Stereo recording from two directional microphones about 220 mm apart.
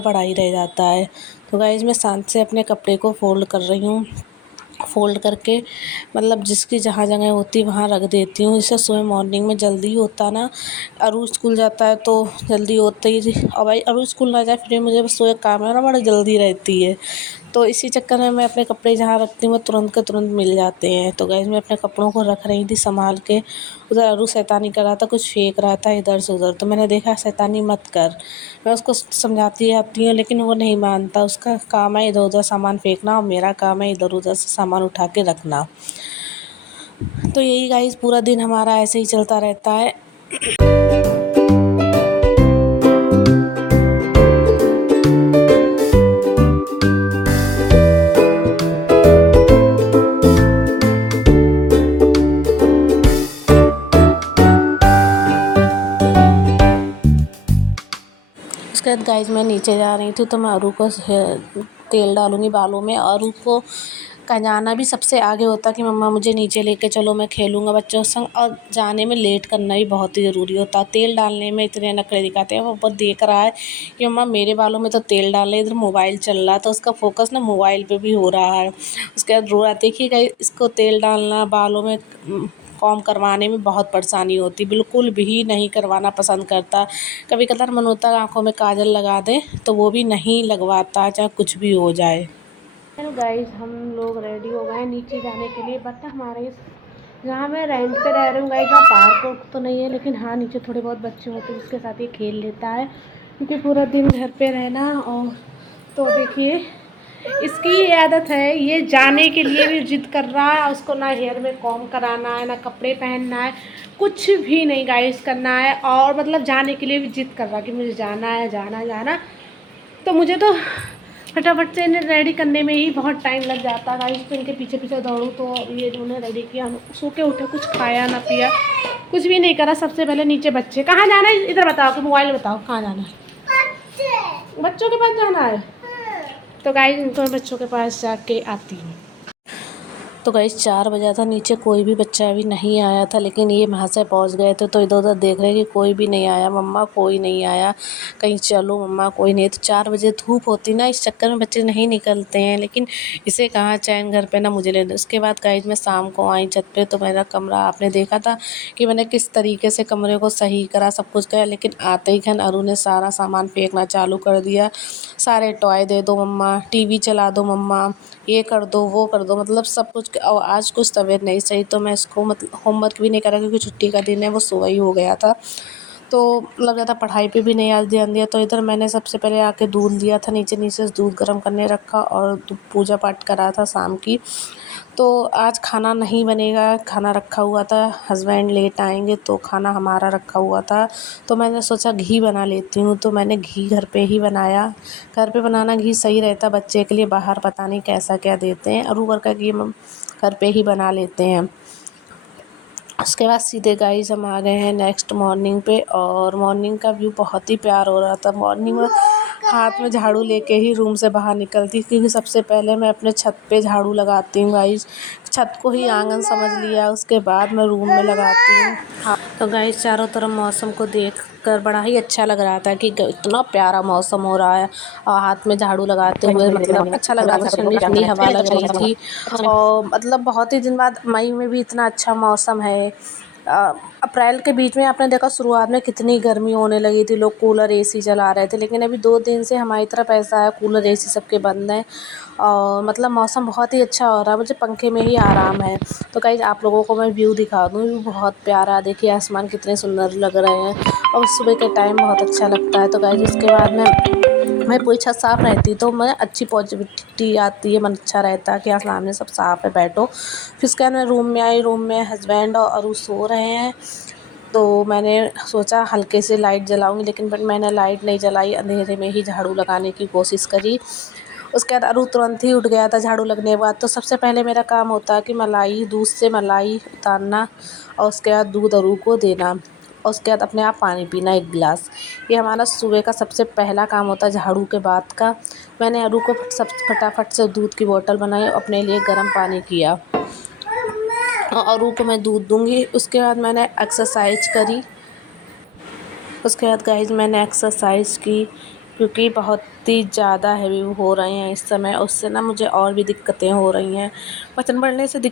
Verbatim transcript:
पढ़ाई रह जाता है। तो गाइस मैं शांत से अपने कपड़े को फ़ोल्ड कर रही हूँ। फ़ोल्ड करके मतलब जिसकी जहाँ जगह होती वहाँ रख देती हूँ। इससे सुबह मॉर्निंग में जल्दी होता ना, अरू स्कूल जाता है तो जल्दी होता ही, और भाई अरू स्कूल ना जाए फिर मुझे बस सुबह काम है ना बड़ा जल्दी रहती है। तो इसी चक्कर में मैं अपने कपड़े जहाँ रखती हूँ वो तुरंत के तुरंत मिल जाते हैं। तो गाइस मैं अपने कपड़ों को रख रही थी संभाल के। उधर अरू शैतानी कर रहा था, कुछ फेंक रहा था इधर से उधर। तो मैंने देखा शैतानी मत कर, मैं उसको समझाती आती हूँ लेकिन वो नहीं मानता। उसका काम है इधर उधर सामान फेंकना और मेरा काम है इधर उधर से सामान उठा के रखना। तो यही गाइस पूरा दिन हमारा ऐसे ही चलता रहता है। उसके बाद गाइस मैं नीचे जा रही थी तो मैं अरू को तेल डालूँगी बालों में। अरू को का जाना भी सबसे आगे होता कि मम्मा मुझे नीचे लेके चलो, मैं खेलूँगा बच्चों संग। और जाने में लेट करना भी बहुत ही ज़रूरी होता। तेल डालने में इतने नखरे दिखाते हैं। वो बहुत देख रहा है कि मम्मा मेरे बालों में तो तेल डाल रहे, इधर मोबाइल चल रहा है तो उसका फोकस ना मोबाइल पे भी हो रहा है। उसके बाद रो रहा, देखिएगा इसको तेल डालना बालों में कॉम करवाने में बहुत परेशानी होती, बिल्कुल भी नहीं करवाना पसंद करता। कभी कभार मन होता है आँखों में काजल लगा दे तो वो भी नहीं लगवाता, चाहे कुछ भी हो जाए। हेलो गाइस, हम लोग रेडी हो गए नीचे जाने के लिए। बट हमारे जहाँ मैं रेंट पे रह रही हूँ गाइस वहाँ पार्क तो नहीं है, लेकिन हाँ नीचे थोड़े बहुत बच्चे होते हैं जिसके साथ ये खेल लेता है, क्योंकि पूरा दिन घर पे रहना। और तो देखिए इसकी ये आदत है, ये जाने के लिए भी जिद कर रहा है। उसको ना हेयर में कॉम कराना है, ना कपड़े पहनना है, कुछ भी नहीं गाइस करना है। और मतलब जाने के लिए भी जिद कर रहा है कि मुझे जाना है जाना जाना। तो मुझे तो फटाफट से इन्हें रेडी करने में ही बहुत टाइम लग जाता है गाइस। तो इनके पीछे पीछे दौड़ूँ तो ये उन्होंने रेडी किया, सो के उठे, कुछ खाया ना पिया, कुछ भी नहीं करा। सबसे पहले नीचे बच्चे, कहाँ जाना है इधर बताओ, कि मोबाइल बताओ कहाँ जाना है, बच्चों के पास जाना है। तो गाइस इनको मैं बच्चों के पास जाके आती हूँ। तो गाइस चार बजा था, नीचे कोई भी बच्चा अभी नहीं आया था, लेकिन ये वहाँ से पहुँच गए थे। तो इधर उधर देख रहे कि कोई भी नहीं आया, मम्मा कोई नहीं आया, कहीं चलो मम्मा कोई नहीं। तो चार बजे धूप होती ना, इस चक्कर में बच्चे नहीं निकलते हैं। लेकिन इसे कहाँ चैन घर पे ना मुझे लेने। उसके बाद गाइस मैं शाम को आई छत पे, तो मेरा कमरा आपने देखा था कि मैंने किस तरीके से कमरे को सही करा, सब कुछ करा। लेकिन आते ही खन अरू ने सारा सामान फेंकना चालू कर दिया। सारे टॉय दे दो मम्मा, टीवी चला दो मम्मा, ये कर दो वो कर दो, मतलब सब कुछ। और आज कुछ तबीयत नहीं सही तो मैं इसको मतलब होमवर्क भी नहीं करा क्योंकि छुट्टी का दिन है, वो सोया ही हो गया था। तो मतलब ज़्यादा पढ़ाई पे भी नहीं आज ध्यान दिया। तो इधर मैंने सबसे पहले आके दूध लिया था, नीचे नीचे दूध गर्म करने रखा और पूजा पाठ करा था शाम की। तो आज खाना नहीं बनेगा, खाना रखा हुआ था, हस्बैंड लेट आएंगे तो खाना हमारा रखा हुआ था। तो मैंने सोचा घी बना लेती हूँ, तो मैंने घी घर पे ही बनाया। घर पे बनाना घी सही रहता बच्चे के लिए, बाहर पता नहीं कैसा क्या देते हैं। अरू घर का घी घर पे ही बना लेते हैं। उसके बाद सीधे गाइस हम आ गए हैं नेक्स्ट मॉर्निंग पे, और मॉर्निंग का व्यू बहुत ही प्यार हो रहा था। मॉर्निंग में हाथ में झाड़ू लेके ही रूम से बाहर निकलती, क्योंकि सबसे पहले मैं अपने छत पे झाड़ू लगाती हूँ गाइस। छत को ही आंगन समझ लिया, उसके बाद मैं रूम में लगाती हूँ। हाँ तो गाइस चारों तरफ मौसम को देख कर बड़ा ही अच्छा लग रहा था कि इतना प्यारा मौसम हो रहा है, और हाथ में झाड़ू लगाते हुए मतलब अच्छा लग रहा था, ठंडी ठंडी हवा लग रही थी। और मतलब बहुत ही दिन बाद मई में भी इतना अच्छा मौसम है। अप्रैल के बीच में आपने देखा शुरुआत में कितनी गर्मी होने लगी थी, लोग कूलर एसी चला रहे थे, लेकिन अभी दो दिन से हमारी तरफ ऐसा है कूलर एसी सबके बंद हैं और मतलब मौसम बहुत ही अच्छा हो रहा है, मुझे पंखे में ही आराम है। तो गाइस आप लोगों को मैं व्यू दिखा दूँ, व्यू बहुत प्यारा, देखिए आसमान कितने सुंदर लग रहे हैं और सुबह के टाइम बहुत अच्छा लगता है। तो गाइस इसके बाद में मैं पूरी छत साफ़ रहती तो मैं अच्छी पॉजिटिविटी आती है, मन अच्छा रहता है कि सामने सब साफ़ है बैठो। फिर उसके बाद मैं रूम में आई, रूम में हस्बैंड और अरू सो रहे हैं। तो मैंने सोचा हल्के से लाइट जलाऊंगी, लेकिन बट मैंने लाइट नहीं जलाई, अंधेरे में ही झाड़ू लगाने की कोशिश करी। उसके बाद अरू तुरंत ही उठ गया था झाड़ू लगने के बाद। तो सबसे पहले मेरा काम होता है कि मलाई, दूध से मलाई उतारना और उसके बाद दूध अरू को देना और उसके बाद अपने आप पानी पीना एक गिलास। ये हमारा सुबह का सबसे पहला काम होता है झाड़ू के बाद का। मैंने अरू को सब फटाफट से दूध की बोतल बनाई और अपने लिए गर्म पानी किया और अरू को मैं दूध दूंगी। उसके बाद मैंने एक्सरसाइज करी। उसके बाद गाइस मैंने एक्सरसाइज की क्योंकि बहुत ही ज़्यादा हैवी हो रहे हैं इस समय, उससे ना मुझे और भी दिक्कतें हो रही हैं। वचन बढ़ने से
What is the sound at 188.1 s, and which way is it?
Speech, 40° left (ahead or behind).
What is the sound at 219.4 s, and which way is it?
A woman's voice, 20° left (ahead or behind).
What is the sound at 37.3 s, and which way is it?
A woman's voice, 50° left (ahead or behind).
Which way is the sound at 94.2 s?
10° left (ahead or behind).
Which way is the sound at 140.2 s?
45° left (ahead or behind).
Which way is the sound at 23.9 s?
45° left (ahead or behind).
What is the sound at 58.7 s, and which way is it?
A woman's voice, 45° left (ahead or behind).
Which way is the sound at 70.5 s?
35° left (ahead or behind).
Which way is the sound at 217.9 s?
45° right (ahead or behind).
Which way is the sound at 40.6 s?
5° left (ahead or behind).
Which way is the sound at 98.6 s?
20° left (ahead or behind).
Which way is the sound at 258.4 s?
20° left (ahead or behind).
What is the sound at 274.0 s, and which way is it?
A woman's voice, 25° left (ahead or behind).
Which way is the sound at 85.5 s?
35° left (ahead or behind).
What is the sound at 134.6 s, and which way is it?
A woman's voice, 20° left (ahead or behind).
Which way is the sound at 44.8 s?
Centre (ahead or behind).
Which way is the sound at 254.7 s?
20° left (ahead or behind).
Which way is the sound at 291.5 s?
40° left (ahead or behind).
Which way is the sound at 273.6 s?
5° left (ahead or behind).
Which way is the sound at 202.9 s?
40° left (ahead or behind).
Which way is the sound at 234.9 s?
15° left (ahead or behind).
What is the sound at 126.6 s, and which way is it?
A woman's voice, 5° left (ahead or behind).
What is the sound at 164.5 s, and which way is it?
A woman's voice, 40° left (ahead or behind).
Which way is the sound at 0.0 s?
45° left (ahead or behind).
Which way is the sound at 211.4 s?
40° left (ahead or behind).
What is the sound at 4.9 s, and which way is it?
Speech, 45° left (ahead or behind).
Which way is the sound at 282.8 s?
25° left (ahead or behind).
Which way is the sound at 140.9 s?
40° left (ahead or behind).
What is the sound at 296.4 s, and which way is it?
A woman's voice, 35° left (ahead or behind).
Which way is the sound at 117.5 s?
Centre (ahead or behind).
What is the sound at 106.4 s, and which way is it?
A child's voice, 10° left (ahead or behind).